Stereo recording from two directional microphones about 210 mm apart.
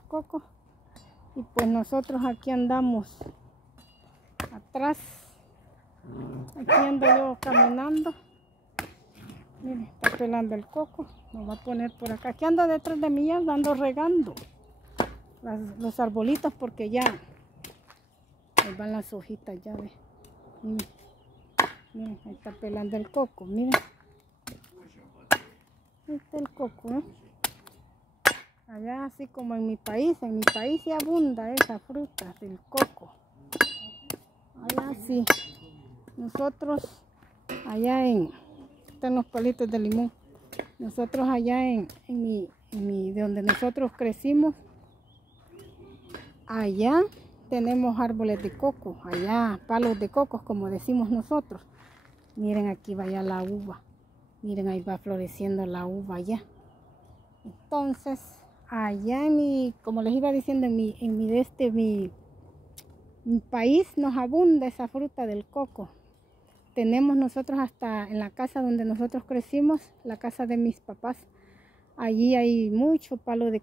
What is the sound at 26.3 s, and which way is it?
Speech, 5° left (ahead or behind).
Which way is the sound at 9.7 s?
Centre (ahead or behind).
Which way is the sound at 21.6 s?
15° left (ahead or behind).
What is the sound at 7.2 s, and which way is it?
Speech, 5° left (ahead or behind).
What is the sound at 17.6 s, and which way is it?
Whip, 35° left (ahead or behind).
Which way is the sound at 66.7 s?
5° right (ahead or behind).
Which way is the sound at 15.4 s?
Centre (ahead or behind).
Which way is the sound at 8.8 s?
Centre (ahead or behind).